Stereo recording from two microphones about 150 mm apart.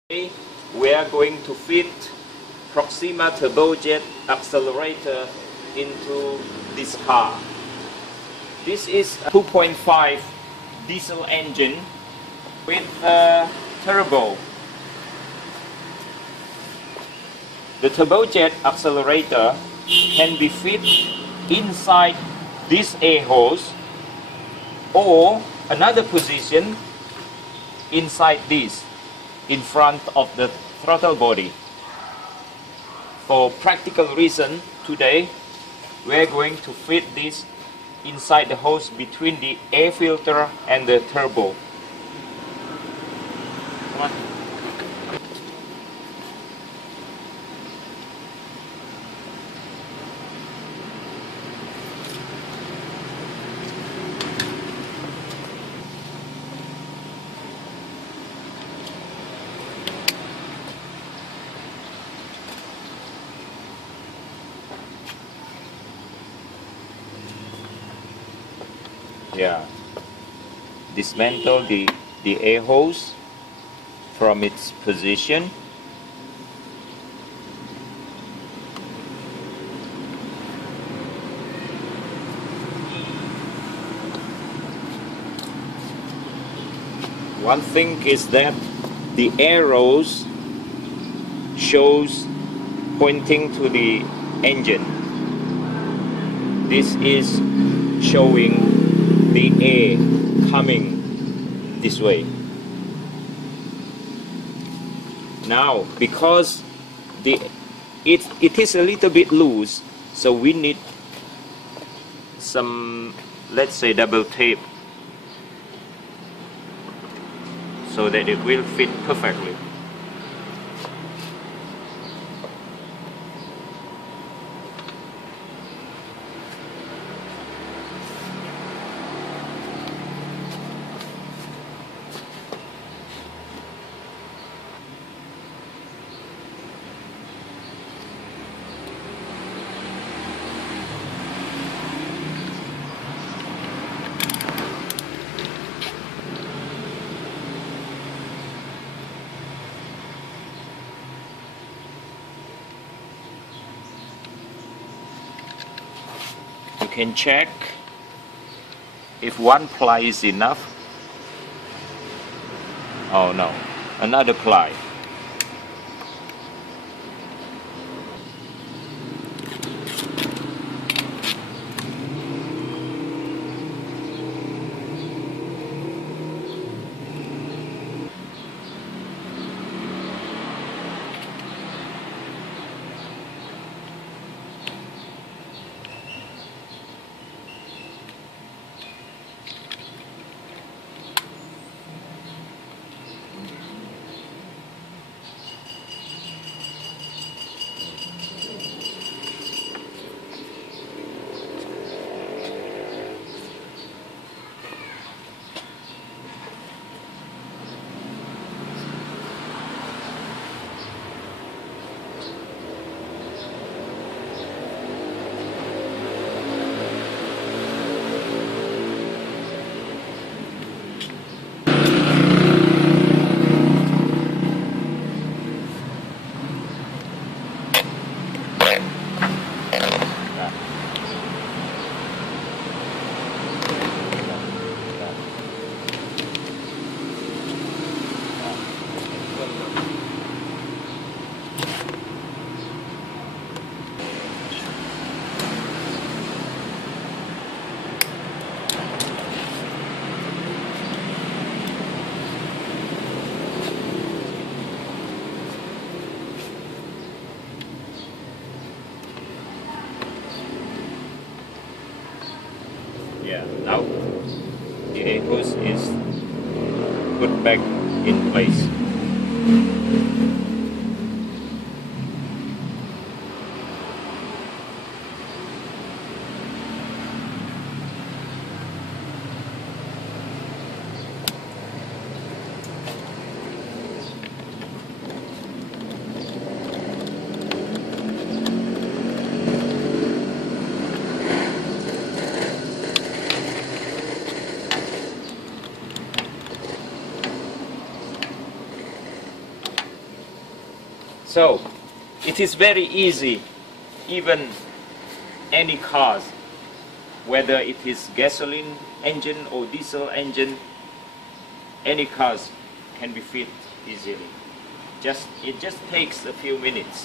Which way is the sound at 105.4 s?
45° left (ahead or behind).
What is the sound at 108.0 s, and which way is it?
Speech, 50° left (ahead or behind).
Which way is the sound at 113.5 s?
20° left (ahead or behind).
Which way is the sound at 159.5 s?
20° right (ahead or behind).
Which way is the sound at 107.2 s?
35° left (ahead or behind).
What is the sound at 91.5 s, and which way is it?
Speech, 60° left (ahead or behind).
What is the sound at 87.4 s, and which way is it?
Speech, 45° left (ahead or behind).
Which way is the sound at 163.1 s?
40° right (ahead or behind).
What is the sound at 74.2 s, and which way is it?
Speech, 65° left (ahead or behind).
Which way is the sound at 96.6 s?
60° left (ahead or behind).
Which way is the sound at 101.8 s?
40° left (ahead or behind).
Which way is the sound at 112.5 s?
30° left (ahead or behind).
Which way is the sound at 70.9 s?
60° left (ahead or behind).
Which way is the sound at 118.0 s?
Centre (ahead or behind).